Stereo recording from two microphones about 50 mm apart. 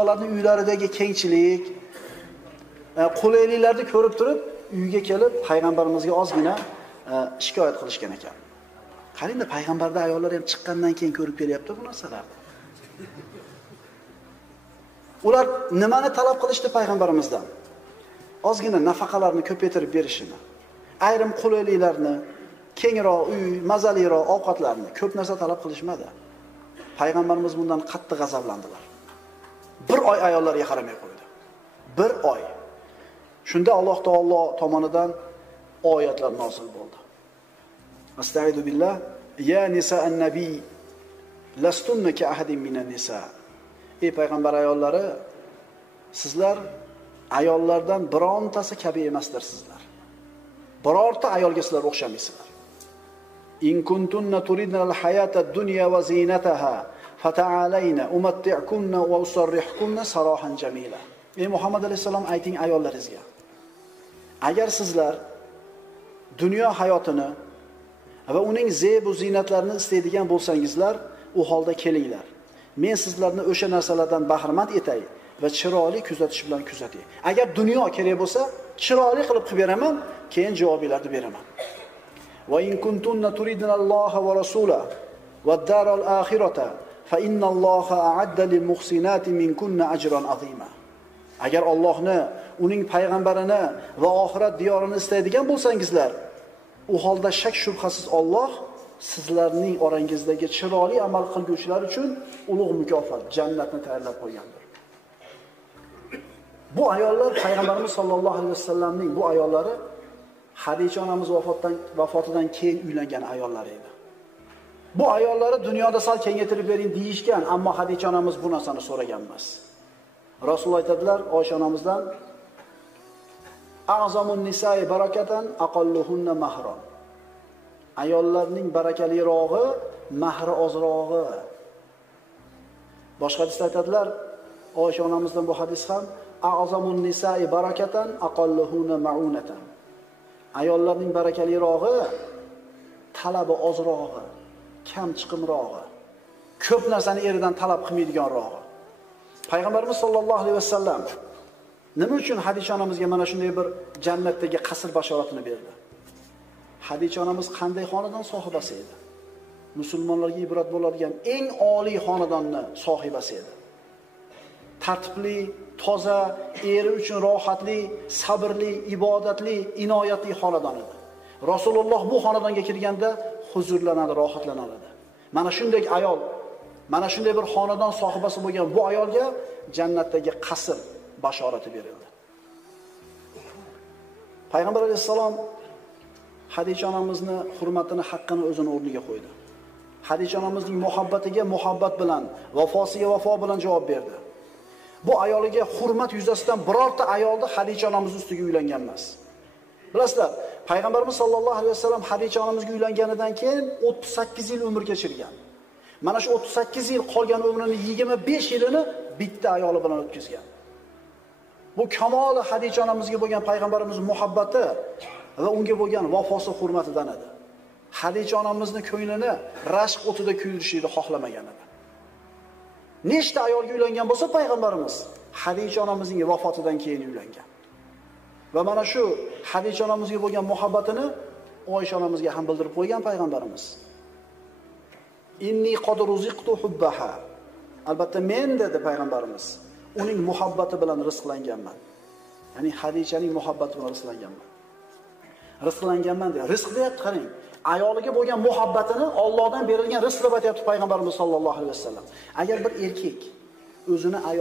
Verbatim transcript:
Uylaridagi kengchilik, qulayliklarni ko'rib turib, uyga kelib payg'ambarimizga ozgina shikoyat qilishgan ekan. Qarangda, payg'ambarda ayollar ham chiqqandan keyin ko'rib kelyapti bu narsalarni. Ular nimani talab qilishdi payg'ambarimizdan? Ozgina nafaqalarni ko'paytirib berishini, ayrim qulayliklarni, kengroq uy, mazaliroq ovqatlarni ko'p narsa talab qilishmadi. Payg'ambarimiz bundan qattiq g'azablandilar. Bir oy ayollarga qaramay qo'ydi. Bir oy. Shunda Alloh taolo tomonidan oyatlar nozil bo'ldi. Astagfiru billah, ya nisa'an nabiy lastunna ka ahadin minan nisa. Ey payg'ambar ayollari, sizlar ayollardan birontasi kabi emasdir sizlar. Birorta ayolga sizlar o'xshamaysizlar. In kuntunna turidna al-hayata ad-dunya wa zinataha fata'alayna umatti'kunna wa usarrihkunna sarahan jamila. Ey Muhammad alayhisalom, ayting ayollaringizga. Agar sizlar dunyo hayotini va uning zeb va zinatlarini istaydigan bo'lsangizlar, u holda kelinglar. Men sizlarni o'sha narsalardan bahramand etay va chiroyli kuzatish bilan kuzatay. Agar dunyo kerak bo'lsa, chiroyli qilib qilib beraman, keyin javoblarni beraman. Va in kuntunna turidna Alloha va rasula va ad-daral akhirata fa inna Alloha a'adda lil muhsinati minkunna ajran azima. Agar Allohni, uning payg'ambarini va oxirat diyorini istaydigan bo'lsangizlar, u holda shak shubhasiz Alloh sizlarning orangizdagi chiroyli amal qilguvchilar uchun ulug' mukofot, jannatni tayyorlab qo'ygandir. Bu ayollar payg'ambarimiz sollallohu alayhi vasallamning bu ayollari Xadija onamiz vafotdan vafotidan keyin uylangan ayollar edi. Bu ayollari dunyoda sal kengaytirib bering deyishgan, ammo Xadija onamiz bu narsani so'ragan emas. Rasul aytadilar Oysha onamizdan: "A'zamun nisa'i barakatan aqalluhunna mahron." Ayollarning barakalirog'i, mahri ozrog'i. Boshqa hadisda aytadilar, Oysha onamizdan bu hadis ham: "A'zamun nisa'i barakatan aqalluhunna ma'unatan." Ayollarning barakalirog'i, talabi ozrog'i, kam chiqimrog'i, ko'p narsani eridan talab qilmaydiganrog'i. Payg'ambarimiz sollallohu alayhi vasallam nima uchun Xadija onamizga mana shunday bir jannatdagi qasr bashoratini berdi? Xadija onamiz qanday xonadon sohibasi edi? Musulmonlarga ibrat bo'ladigan eng oliy xonadonni sohibasi edi. Tartibli, toza, eri uchun rohatli, sabrli, ibodatli, inoyatli xonadon edi. Rasululloh bu xonadonga kirganda huzurlanadi, rohatlanadi. Mana shunday ayol, mana shunday bir xonadon sohibasi bo'lgan bu ayolga jannatdagi qasr bashorati berildi. Payg'ambar alayhisalom Xadija onamizni hurmatini, haqqini o'zini o'rniga qo'ydi. Xadija onamizning muhabbatiga muhabbat bilan, vafosiga vafo bilan javob berdi. Bu ayoliga hurmat yuzasidan birorta ayolda Xadija onamiz ustiga uylangan emas. Bilasizlar, Payg'ambarimiz sollallohu alayhi vasallam Xadija onamizga uylanganidan keyin o'ttiz sakkiz yil umr kechirgan. Mana shu o'ttiz sakkiz yil qolgan umrining yigirma besh yilini bitta ayoli bilan o'tkazgan. Bu kamoli Xadija onamizga bo'lgan payg'ambarimiz muhabbati va unga bo'lgan vafosi, hurmatidan edi. Xadija onamizni ko'nglini rashq o'tida kuydirishni xohlamagan edi. Nechta ayolga uylangan bo'lsa payg'ambarimiz Xadija onamizning vafotidan keyin uylangan. Va mana shu Xadija onamizga bo'lgan muhabbatini Oysha onamizga ham bildirib qo'ygan payg'ambarimiz. Inni qad ruziqtu hubbaha. Albatta men, dedi payg'ambarimiz, uning muhabbati bilan rizqlanganman. Ya'ni Xadijaning muhabbati bilan rizqlanganman. Rizqlanganman dedi. Rizq deyapti, qarang. Ayoliga bo'lgan muhabbatini Allohdan berilgan rizq deb aytayapti payg'ambarimiz sollallohu alayhi vasallam. Agar bir erkak o'zini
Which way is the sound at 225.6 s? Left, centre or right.
Right.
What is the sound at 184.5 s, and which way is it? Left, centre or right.
A man's voice, right.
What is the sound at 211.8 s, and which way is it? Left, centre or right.
A man's voice, right.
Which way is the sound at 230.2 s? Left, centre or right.
Centre.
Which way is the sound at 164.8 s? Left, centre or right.
Right.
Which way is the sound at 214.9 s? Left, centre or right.
Centre.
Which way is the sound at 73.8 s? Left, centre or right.
Centre.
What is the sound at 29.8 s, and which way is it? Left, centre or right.
A man's voice, centre.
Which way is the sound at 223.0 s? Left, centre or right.
Centre.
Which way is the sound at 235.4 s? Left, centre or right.
Right.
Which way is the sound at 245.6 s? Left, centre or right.
Right.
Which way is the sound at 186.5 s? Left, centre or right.
Right.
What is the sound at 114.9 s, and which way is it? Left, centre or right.
A man's voice, right.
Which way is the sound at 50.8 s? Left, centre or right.
Centre.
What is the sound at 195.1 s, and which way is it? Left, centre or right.
A man's voice, centre.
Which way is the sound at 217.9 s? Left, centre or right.
Centre.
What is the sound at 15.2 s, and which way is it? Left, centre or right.
A man's voice, centre.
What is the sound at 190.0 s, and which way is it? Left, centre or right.
A man's voice, right.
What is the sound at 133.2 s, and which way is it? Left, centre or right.
A man's voice, right.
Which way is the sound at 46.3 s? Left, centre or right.
Centre.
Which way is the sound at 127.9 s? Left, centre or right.
Right.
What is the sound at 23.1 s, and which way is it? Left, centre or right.
A man's voice, centre.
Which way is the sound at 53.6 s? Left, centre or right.
Centre.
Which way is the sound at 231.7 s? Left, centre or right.
Right.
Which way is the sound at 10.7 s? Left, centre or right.
Centre.